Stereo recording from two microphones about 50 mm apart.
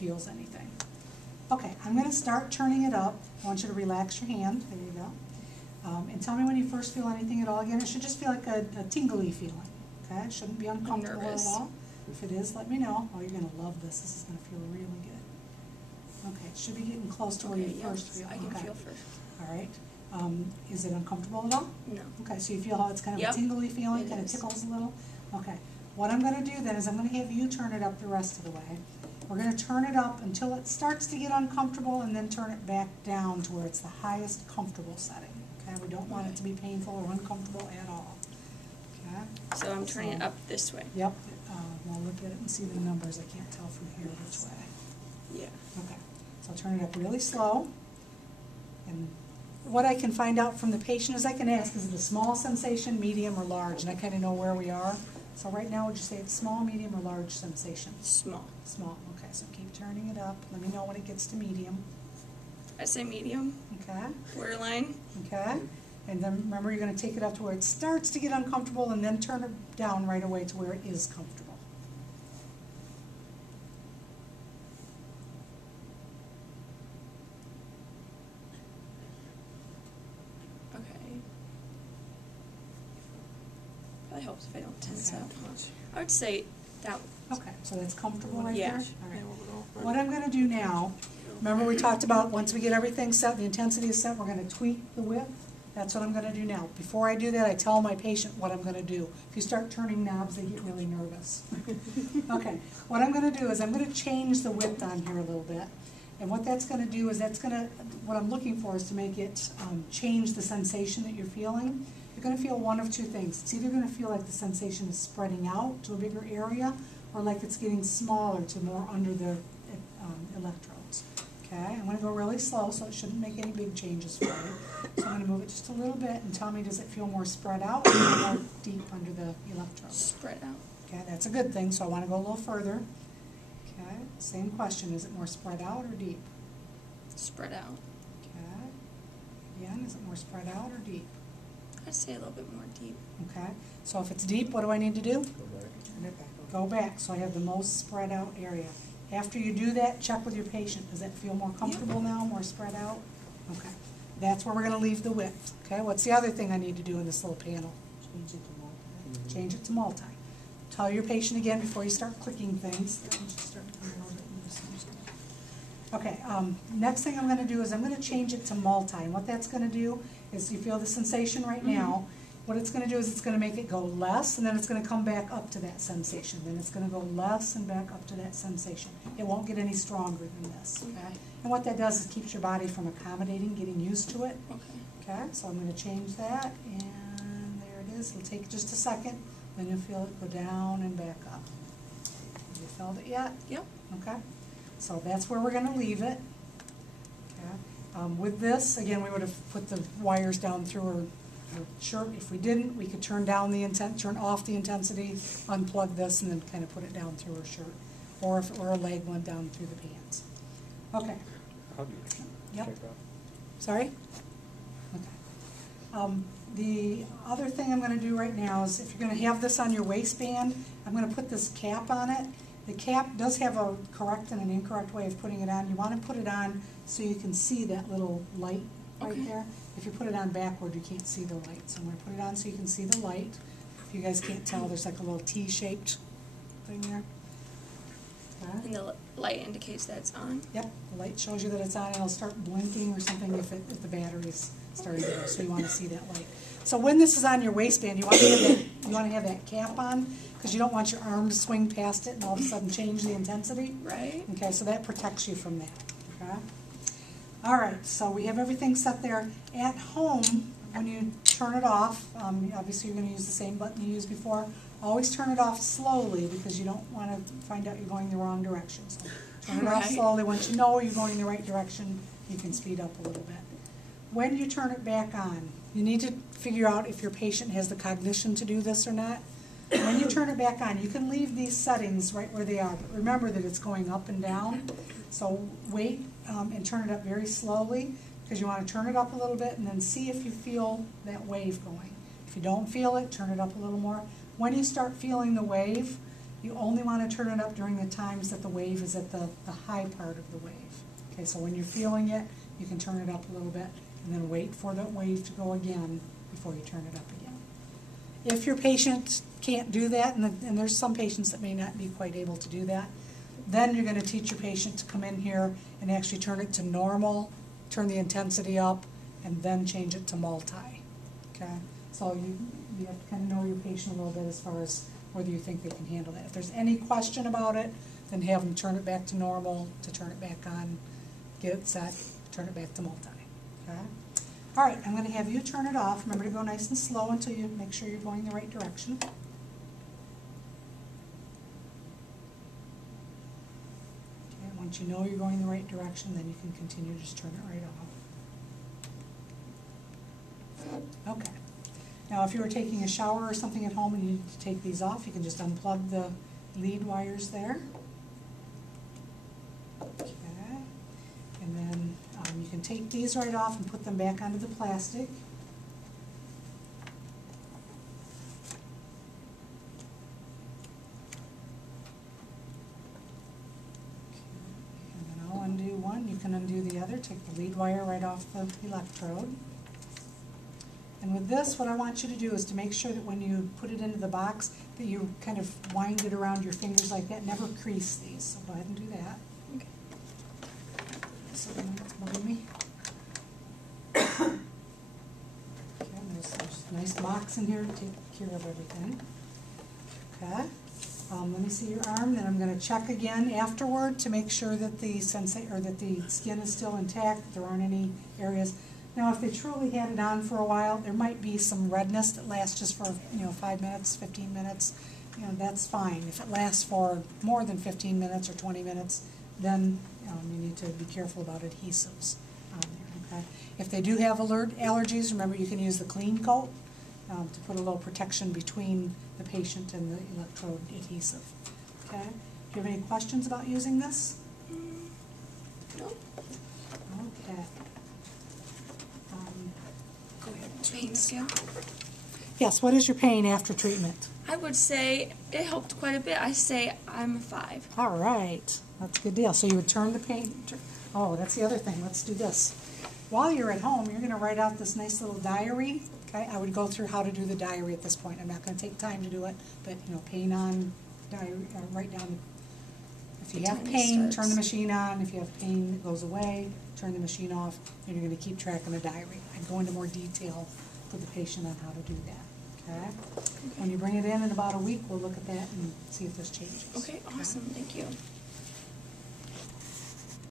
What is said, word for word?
feels anything. Okay, I'm going to start turning it up. I want you to relax your hand. There you go. Um, and tell me when you first feel anything at all. Again, it should just feel like a, a tingly feeling. Okay, it shouldn't be uncomfortable at all. If it is, let me know. Oh, you're going to love this. This is going to feel really good. Okay, it should be getting close to okay, where you yes, first feel. I can okay. feel first. All right. Um, is it uncomfortable at all? No. Okay, so you feel how it's kind of yep. a tingly feeling, it kind is. of tickles a little? Okay. What I'm going to do then is I'm going to have you turn it up the rest of the way. We're going to turn it up until it starts to get uncomfortable and then turn it back down to where it's the highest comfortable setting. Okay, we don't want it to be painful or uncomfortable at all. Okay. So I'm turning so, it up this way. Yep. Uh, we'll look at it and see the numbers. I can't tell from here which way. Yeah. Okay. So I'll turn it up really slow. And what I can find out from the patient is I can ask, is it a small sensation, medium, or large? And I kind of know where we are. So right now, would you say it's small, medium, or large sensation? Small. Small. Okay, so keep turning it up. Let me know when it gets to medium. I say medium. Okay. Borderline. Okay. And then remember, you're going to take it up to where it starts to get uncomfortable and then turn it down right away to where it is comfortable. Okay. Probably helps if I don't tense okay. up much. I would say down. Okay, so that's comfortable right yeah. there? All right. What I'm going to do now, remember we talked about once we get everything set, the intensity is set, we're going to tweak the width. That's what I'm going to do now. Before I do that, I tell my patient what I'm going to do. If you start turning knobs, they get really nervous. Okay, what I'm going to do is I'm going to change the width on here a little bit. And what that's going to do is that's going to, what I'm looking for is to make it um, change the sensation that you're feeling. You're going to feel one of two things. It's either going to feel like the sensation is spreading out to a bigger area or like it's getting smaller to more under the um, electrodes. Okay, I'm going to go really slow so it shouldn't make any big changes for you. So I'm going to move it just a little bit and tell me, does it feel more spread out or more deep under the electrode? Spread out. Okay, that's a good thing, so I want to go a little further. Okay, same question, is it more spread out or deep? Spread out. Okay, again, is it more spread out or deep? I'd say a little bit more deep. Okay, so if it's deep, what do I need to do? Go back. Turn it back. Go back, so I have the most spread out area. After you do that, check with your patient. Does that feel more comfortable yep. now, more spread out? Okay. That's where we're going to leave the width. Okay. What's the other thing I need to do in this little panel? Change it to multi. Mm-hmm. Change it to multi. Tell your patient again before you start clicking things. Okay. Um, next thing I'm going to do is I'm going to change it to multi. And what that's going to do is, you feel the sensation right mm-hmm. now. What it's going to do is it's going to make it go less, and then it's going to come back up to that sensation. Then it's going to go less and back up to that sensation. It won't get any stronger than this. Okay. And what that does is keeps your body from accommodating, getting used to it. Okay. Okay. So I'm going to change that, and there it is. It'll take just a second. Then you'll feel it go down and back up. Have you felt it yet? Yep. Okay. So that's where we're going to leave it. Okay. Um, with this, again, we would have put the wires down through her shirt. If we didn't, we could turn down the intent, turn off the intensity, unplug this, and then kind of put it down through her shirt, or if or a leg went down through the pants. Okay. How do you yep. check that? Sorry. Okay. Um, the other thing I'm going to do right now is, if you're going to have this on your waistband, I'm going to put this cap on it. The cap does have a correct and an incorrect way of putting it on. You want to put it on so you can see that little light right okay. there. If you put it on backward, you can't see the light. So I'm going to put it on so you can see the light. If you guys can't tell, there's like a little T-shaped thing there. Okay. And the light indicates that it's on? Yep. The light shows you that it's on. It'll start blinking or something if, it, if the battery's starting to go. So you want to see that light. So when this is on your waistband, you want to have that, you want to have that cap on, because you don't want your arm to swing past it and all of a sudden change the intensity. Right. Okay, so that protects you from that. Okay. All right, so we have everything set there. At home, when you turn it off, um, obviously you're going to use the same button you used before. Always turn it off slowly because you don't want to find out you're going the wrong direction. So turn it right. off slowly. Once you know you're going in the right direction, you can speed up a little bit. When you turn it back on, you need to figure out if your patient has the cognition to do this or not. When you turn it back on, you can leave these settings right where they are, but remember that it's going up and down. So wait um, and turn it up very slowly because you want to turn it up a little bit and then see if you feel that wave going. If you don't feel it, turn it up a little more. When you start feeling the wave, you only want to turn it up during the times that the wave is at the, the high part of the wave. Okay, so when you're feeling it, you can turn it up a little bit and then wait for that wave to go again before you turn it up again. If your patient can't do that, and, the, and there's some patients that may not be quite able to do that, then you're going to teach your patient to come in here and actually turn it to normal, turn the intensity up, and then change it to multi. Okay? So you, you have to kind of know your patient a little bit as far as whether you think they can handle that. If there's any question about it, then have them turn it back to normal, to turn it back on, get it set, turn it back to multi. Okay? All right, I'm going to have you turn it off. Remember to go nice and slow until you make sure you're going the right direction. Okay, once you know you're going the right direction, then you can continue to just turn it right off. Okay. Now, if you were taking a shower or something at home and you need to take these off, you can just unplug the lead wires there. Okay. And then um, you can take these right off and put them back onto the plastic. Okay. And then I'll undo one. You can undo the other. Take the lead wire right off the electrode. And with this, what I want you to do is to make sure that when you put it into the box, that you kind of wind it around your fingers like that. Never crease these. So go ahead and do that. Okay. So that's bugging me. Okay, there's, there's a nice box in here to take care of everything. Okay. Um, let me see your arm. Then I'm going to check again afterward to make sure that the sensa- or that the skin is still intact. That there aren't any areas. Now, if they truly had it on for a while, there might be some redness that lasts just for, you know, five minutes, fifteen minutes. You know, that's fine. If it lasts for more than fifteen minutes or twenty minutes, then um, you need to be careful about adhesives on there. Okay. If they do have alert allergies, remember you can use the clean coat um, to put a little protection between the patient and the electrode adhesive. Okay. Do you have any questions about using this? No. Okay. Pain scale? Yes, what is your pain after treatment? I would say it helped quite a bit. I say I'm a five. All right. That's a good deal. So you would turn the pain. Oh, that's the other thing. Let's do this. While you're at home, you're going to write out this nice little diary. Okay, I would go through how to do the diary at this point. I'm not going to take time to do it, but, you know, pain on diary, uh, write down. If you have pain, turn the machine on. If you have pain, it goes away. Turn the machine off, and you're going to keep track in the diary. I'd go into more detail with the patient on how to do that. Okay? Okay. When you bring it in in about a week, we'll look at that and see if there's changes. Okay, awesome. Okay? Thank you.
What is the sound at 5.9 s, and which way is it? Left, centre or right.
A woman's voice, centre.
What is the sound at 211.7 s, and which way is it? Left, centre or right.
A woman's voice, centre.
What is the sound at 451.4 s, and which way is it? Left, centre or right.
A woman's voice, centre.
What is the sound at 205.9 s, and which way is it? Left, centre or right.
A woman's voice, centre.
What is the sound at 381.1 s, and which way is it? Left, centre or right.
A woman's voice, centre.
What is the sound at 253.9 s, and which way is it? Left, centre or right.
A woman's voice, centre.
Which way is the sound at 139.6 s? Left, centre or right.
Centre.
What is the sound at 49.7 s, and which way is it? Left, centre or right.
A woman's voice, centre.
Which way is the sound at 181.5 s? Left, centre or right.
Centre.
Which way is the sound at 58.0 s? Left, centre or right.
Centre.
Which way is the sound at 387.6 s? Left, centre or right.
Centre.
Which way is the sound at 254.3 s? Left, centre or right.
Centre.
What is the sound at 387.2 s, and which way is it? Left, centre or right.
Speech, left.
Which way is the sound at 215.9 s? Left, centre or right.
Centre.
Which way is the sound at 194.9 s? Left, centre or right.
Centre.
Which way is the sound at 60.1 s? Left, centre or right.
Centre.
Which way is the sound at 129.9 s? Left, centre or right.
Centre.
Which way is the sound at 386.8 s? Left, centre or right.
Centre.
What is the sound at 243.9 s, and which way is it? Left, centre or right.
A woman's voice, centre.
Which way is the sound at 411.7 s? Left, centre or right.
Centre.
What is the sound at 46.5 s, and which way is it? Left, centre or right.
A woman's voice, centre.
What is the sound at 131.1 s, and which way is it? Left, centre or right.
A woman's voice, centre.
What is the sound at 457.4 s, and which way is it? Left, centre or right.
A woman's voice, centre.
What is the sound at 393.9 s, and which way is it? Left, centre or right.
Cough, centre.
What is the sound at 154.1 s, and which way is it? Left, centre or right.
Speech, centre.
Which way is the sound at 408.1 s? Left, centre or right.
Centre.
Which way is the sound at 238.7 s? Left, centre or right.
Centre.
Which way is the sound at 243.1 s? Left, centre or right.
Left.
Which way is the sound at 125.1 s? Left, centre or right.
Centre.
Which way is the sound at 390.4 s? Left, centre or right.
Centre.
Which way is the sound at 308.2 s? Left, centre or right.
Centre.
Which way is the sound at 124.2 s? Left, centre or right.
Right.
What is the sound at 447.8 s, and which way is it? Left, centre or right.
Speech, left.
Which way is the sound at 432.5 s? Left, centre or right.
Centre.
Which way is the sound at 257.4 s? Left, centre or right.
Centre.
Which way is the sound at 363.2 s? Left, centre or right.
Centre.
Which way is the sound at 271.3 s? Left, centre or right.
Centre.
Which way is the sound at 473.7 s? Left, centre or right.
Centre.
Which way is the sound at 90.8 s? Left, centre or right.
Left.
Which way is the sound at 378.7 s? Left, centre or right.
Centre.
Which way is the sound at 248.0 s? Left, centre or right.
Right.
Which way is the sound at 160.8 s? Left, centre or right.
Centre.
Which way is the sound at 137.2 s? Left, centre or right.
Centre.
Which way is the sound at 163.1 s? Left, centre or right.
Left.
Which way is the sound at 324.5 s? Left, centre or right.
Centre.